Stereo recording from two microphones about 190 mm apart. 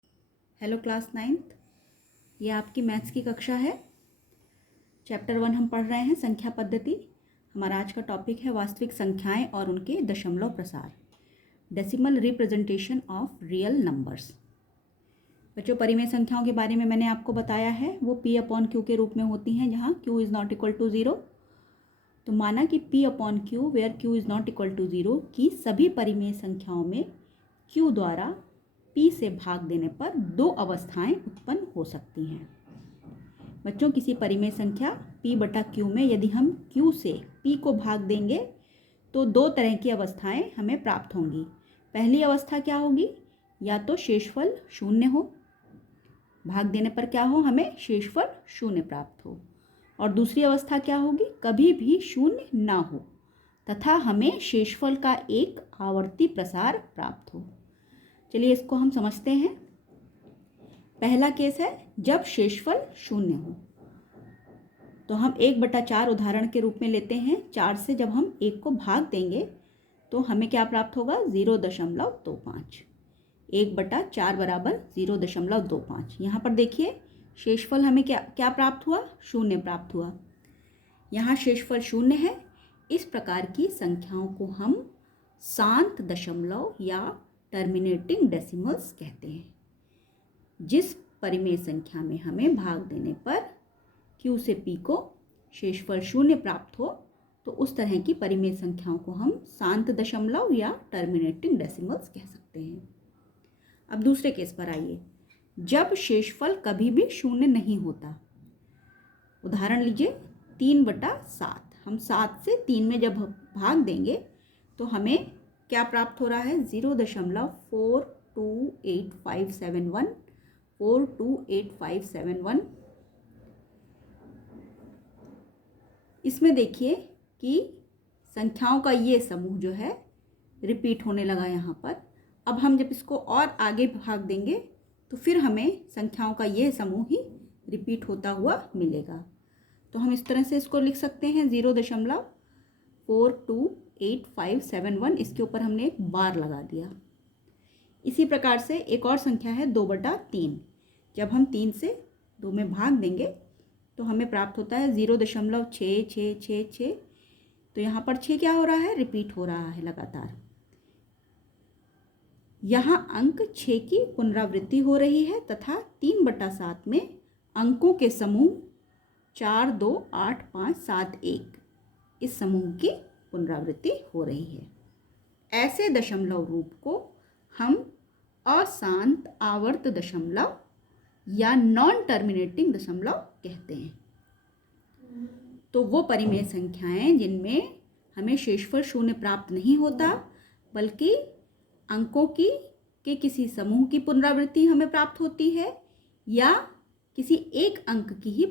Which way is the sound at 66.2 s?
35° left (ahead or behind).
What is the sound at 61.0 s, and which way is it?
A woman's voice, 40° left (ahead or behind).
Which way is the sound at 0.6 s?
45° left (ahead or behind).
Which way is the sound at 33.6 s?
35° left (ahead or behind).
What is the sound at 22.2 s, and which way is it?
A woman's voice, 35° left (ahead or behind).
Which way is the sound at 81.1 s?
45° left (ahead or behind).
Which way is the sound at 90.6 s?
40° left (ahead or behind).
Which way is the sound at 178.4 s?
45° left (ahead or behind).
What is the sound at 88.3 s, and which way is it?
A woman's voice, 40° left (ahead or behind).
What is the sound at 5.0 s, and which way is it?
A woman's voice, 40° left (ahead or behind).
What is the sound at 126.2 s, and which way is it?
A woman's voice, 40° left (ahead or behind).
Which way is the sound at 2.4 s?
45° left (ahead or behind).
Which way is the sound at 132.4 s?
45° left (ahead or behind).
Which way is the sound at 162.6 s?
40° left (ahead or behind).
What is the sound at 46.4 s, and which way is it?
A woman's voice, 40° left (ahead or behind).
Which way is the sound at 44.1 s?
35° left (ahead or behind).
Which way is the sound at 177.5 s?
45° left (ahead or behind).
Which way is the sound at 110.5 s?
40° left (ahead or behind).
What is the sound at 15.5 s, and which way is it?
A woman's voice, 45° left (ahead or behind).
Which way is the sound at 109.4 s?
40° left (ahead or behind).